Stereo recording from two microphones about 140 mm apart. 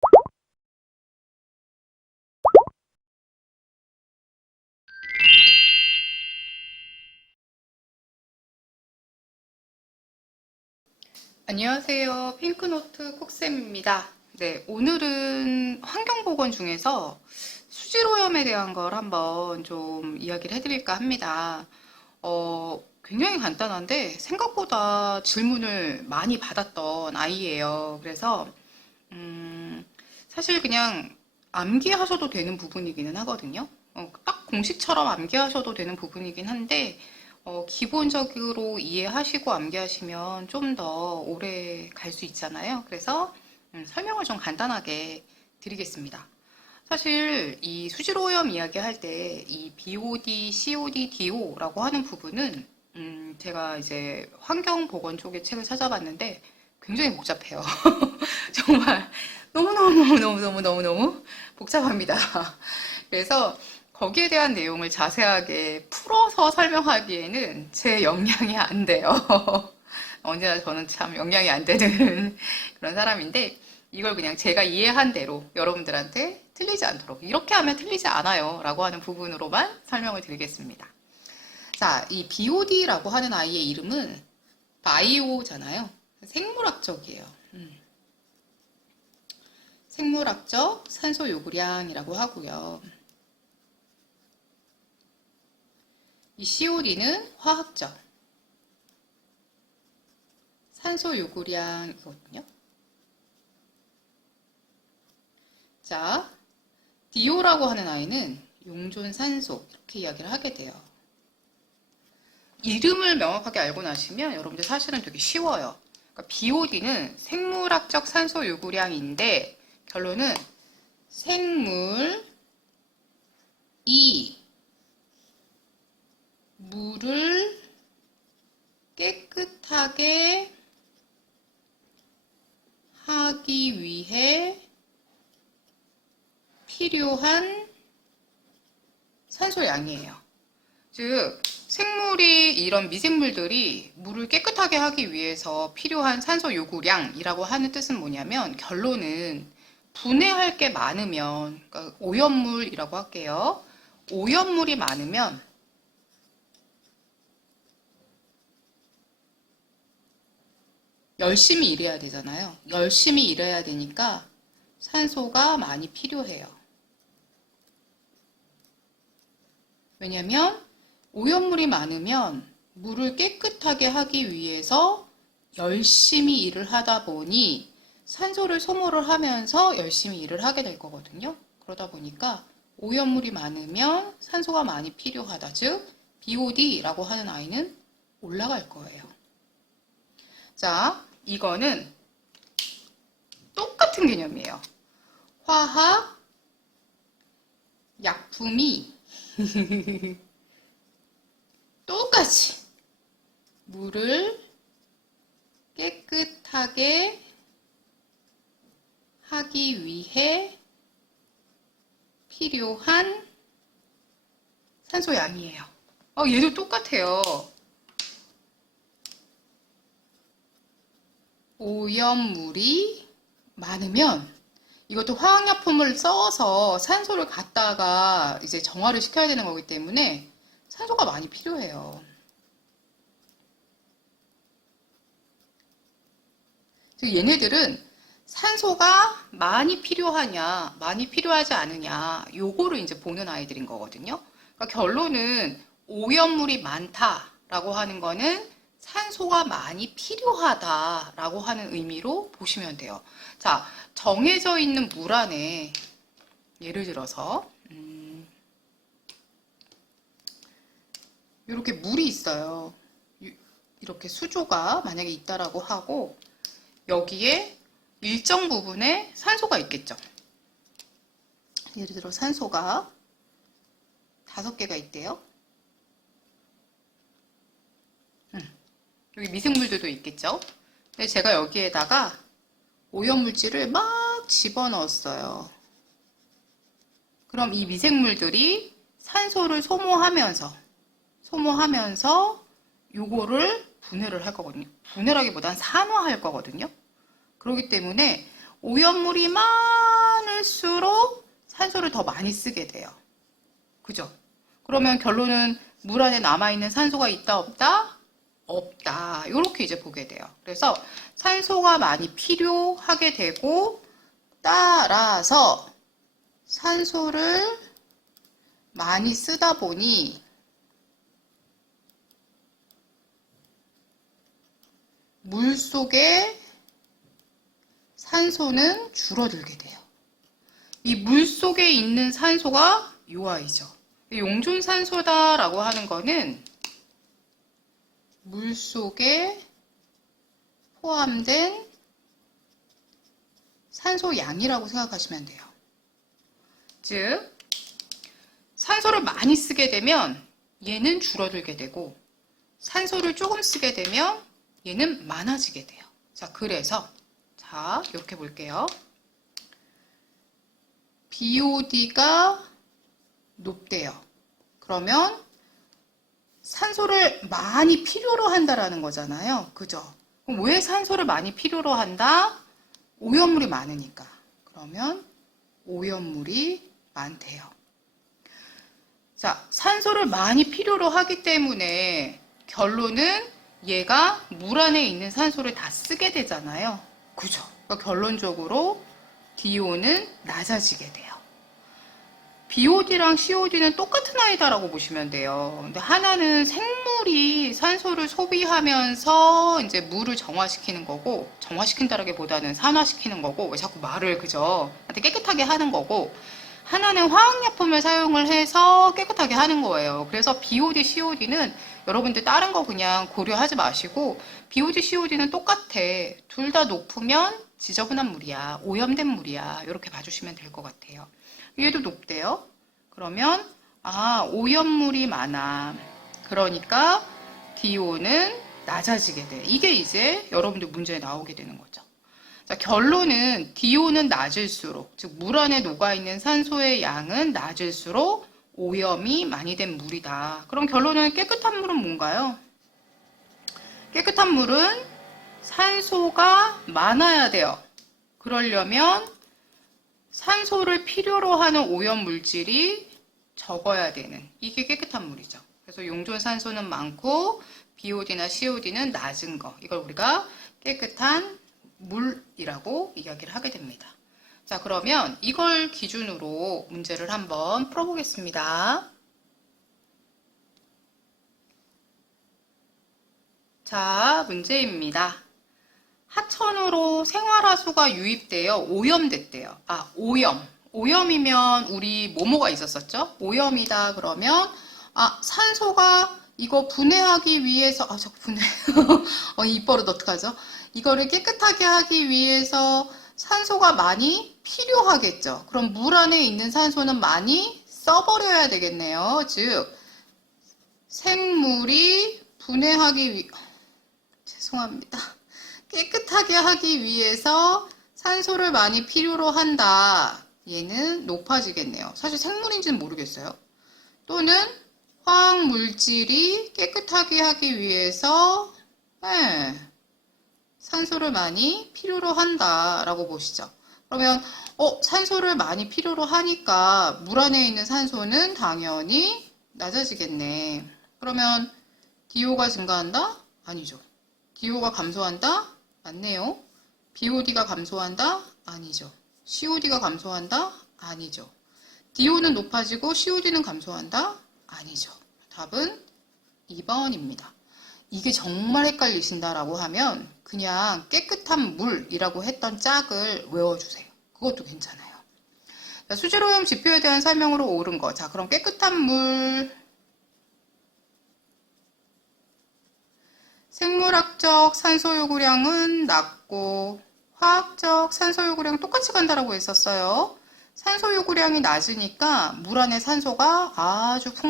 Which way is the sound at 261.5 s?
25° left (ahead or behind).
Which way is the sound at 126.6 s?
40° left (ahead or behind).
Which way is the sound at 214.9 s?
25° left (ahead or behind).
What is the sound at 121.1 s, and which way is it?
A woman's voice, 35° left (ahead or behind).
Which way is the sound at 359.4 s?
Centre (ahead or behind).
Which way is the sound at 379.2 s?
15° left (ahead or behind).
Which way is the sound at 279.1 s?
5° left (ahead or behind).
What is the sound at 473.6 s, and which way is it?
Speech, 10° left (ahead or behind).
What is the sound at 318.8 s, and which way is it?
A woman's voice, 25° left (ahead or behind).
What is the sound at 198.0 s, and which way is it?
A woman's voice, 35° left (ahead or behind).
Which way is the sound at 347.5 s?
Centre (ahead or behind).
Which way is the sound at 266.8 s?
Centre (ahead or behind).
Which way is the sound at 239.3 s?
10° left (ahead or behind).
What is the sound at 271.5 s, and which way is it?
Speech, 20° left (ahead or behind).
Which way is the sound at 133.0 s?
40° left (ahead or behind).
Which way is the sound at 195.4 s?
30° left (ahead or behind).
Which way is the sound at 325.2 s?
25° left (ahead or behind).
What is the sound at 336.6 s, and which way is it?
Finger snapping, 5° left (ahead or behind).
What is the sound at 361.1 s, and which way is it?
A woman's voice, 25° left (ahead or behind).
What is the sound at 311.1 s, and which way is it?
A woman's voice, 10° left (ahead or behind).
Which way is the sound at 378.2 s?
20° left (ahead or behind).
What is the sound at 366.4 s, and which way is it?
A woman's voice, 20° left (ahead or behind).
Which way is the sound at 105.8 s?
35° left (ahead or behind).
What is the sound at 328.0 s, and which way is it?
A woman's voice, 25° left (ahead or behind).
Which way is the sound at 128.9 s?
40° left (ahead or behind).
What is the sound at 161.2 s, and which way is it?
A woman's voice, 40° left (ahead or behind).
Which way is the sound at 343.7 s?
25° left (ahead or behind).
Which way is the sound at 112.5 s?
5° left (ahead or behind).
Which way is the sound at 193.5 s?
Centre (ahead or behind).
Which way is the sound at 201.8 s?
35° left (ahead or behind).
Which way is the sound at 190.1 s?
35° left (ahead or behind).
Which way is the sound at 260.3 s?
10° left (ahead or behind).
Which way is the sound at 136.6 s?
40° left (ahead or behind).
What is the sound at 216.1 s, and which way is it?
Speech, 5° left (ahead or behind).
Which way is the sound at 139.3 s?
40° left (ahead or behind).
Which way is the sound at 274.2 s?
20° left (ahead or behind).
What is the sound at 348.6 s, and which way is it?
A woman's voice, 5° left (ahead or behind).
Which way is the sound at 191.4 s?
15° left (ahead or behind).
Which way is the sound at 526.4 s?
25° left (ahead or behind).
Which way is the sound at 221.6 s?
30° left (ahead or behind).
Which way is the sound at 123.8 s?
40° left (ahead or behind).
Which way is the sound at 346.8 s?
15° left (ahead or behind).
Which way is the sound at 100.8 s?
35° left (ahead or behind).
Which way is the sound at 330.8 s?
15° left (ahead or behind).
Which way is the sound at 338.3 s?
25° left (ahead or behind).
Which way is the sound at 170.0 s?
40° left (ahead or behind).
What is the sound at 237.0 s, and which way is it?
A woman's voice, 25° left (ahead or behind).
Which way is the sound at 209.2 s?
35° left (ahead or behind).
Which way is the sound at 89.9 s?
40° left (ahead or behind).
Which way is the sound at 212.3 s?
35° left (ahead or behind).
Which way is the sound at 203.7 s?
35° left (ahead or behind).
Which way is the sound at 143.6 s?
10° left (ahead or behind).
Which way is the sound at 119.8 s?
10° left (ahead or behind).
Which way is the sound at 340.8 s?
25° left (ahead or behind).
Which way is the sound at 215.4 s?
10° left (ahead or behind).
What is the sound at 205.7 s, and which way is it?
A woman's voice, 35° left (ahead or behind).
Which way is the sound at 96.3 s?
35° left (ahead or behind).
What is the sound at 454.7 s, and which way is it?
Speech, 10° left (ahead or behind).